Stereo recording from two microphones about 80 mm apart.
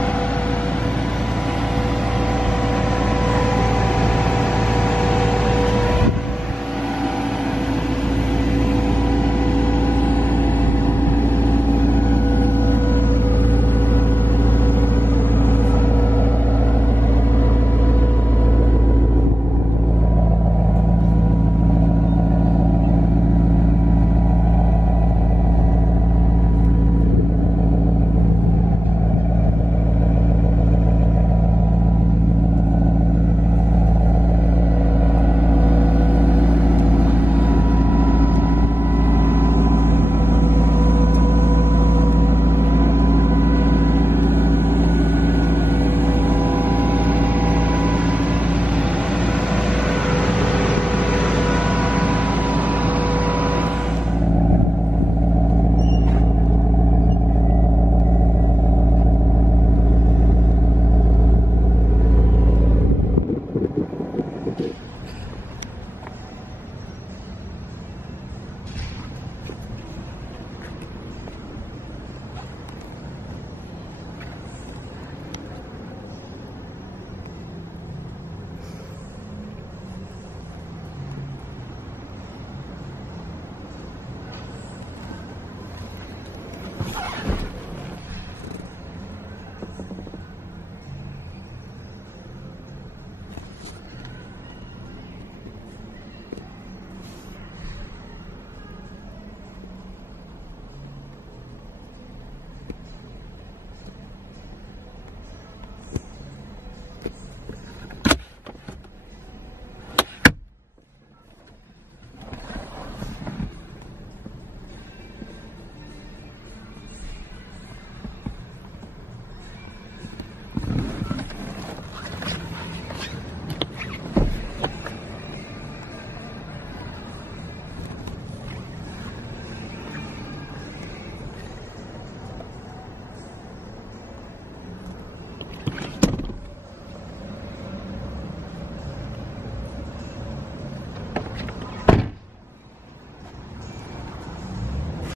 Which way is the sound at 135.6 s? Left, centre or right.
Right.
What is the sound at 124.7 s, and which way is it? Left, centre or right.
Vehicle, left.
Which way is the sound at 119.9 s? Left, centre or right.
Right.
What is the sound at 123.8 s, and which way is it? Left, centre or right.
Vehicle, left.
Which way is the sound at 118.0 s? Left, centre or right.
Left.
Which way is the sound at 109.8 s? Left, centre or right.
Right.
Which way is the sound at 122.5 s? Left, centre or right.
Right.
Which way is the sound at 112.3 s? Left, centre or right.
Right.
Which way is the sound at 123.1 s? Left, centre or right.
Left.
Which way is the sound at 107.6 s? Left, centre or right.
Right.